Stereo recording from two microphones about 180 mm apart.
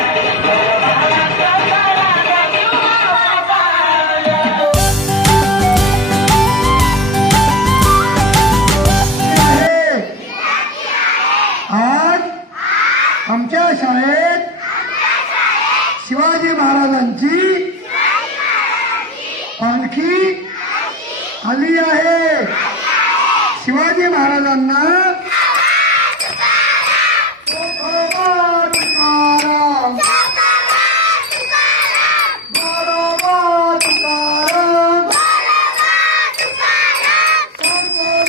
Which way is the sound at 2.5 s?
45° right (ahead or behind).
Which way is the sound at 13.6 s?
45° right (ahead or behind).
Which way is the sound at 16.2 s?
45° right (ahead or behind).